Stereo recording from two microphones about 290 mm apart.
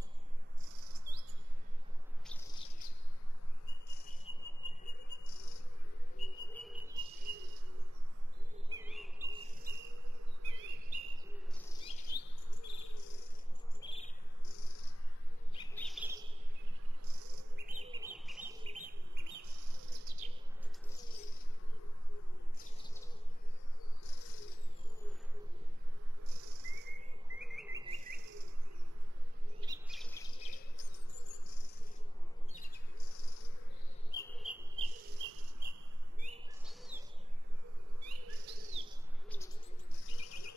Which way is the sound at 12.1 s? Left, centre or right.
Left.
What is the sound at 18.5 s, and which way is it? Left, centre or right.
Chirp, centre.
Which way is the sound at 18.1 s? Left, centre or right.
Centre.